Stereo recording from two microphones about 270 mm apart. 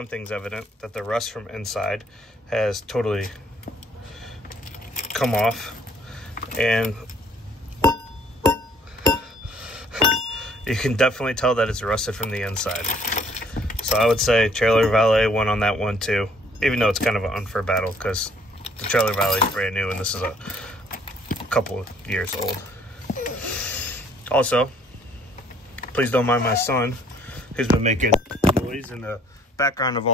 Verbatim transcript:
One thing's evident, that the rust from inside has totally come off, and you can definitely tell that it's rusted from the inside. So I would say Trailer Valet won on that one too, even though it's kind of an unfair battle because the Trailer Valet is brand new and this is a couple of years old. Also, please don't mind my son who's been making noise in the background of all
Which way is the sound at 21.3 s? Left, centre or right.
Left.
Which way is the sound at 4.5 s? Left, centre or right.
Left.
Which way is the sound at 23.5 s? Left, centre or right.
Centre.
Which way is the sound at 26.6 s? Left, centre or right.
Centre.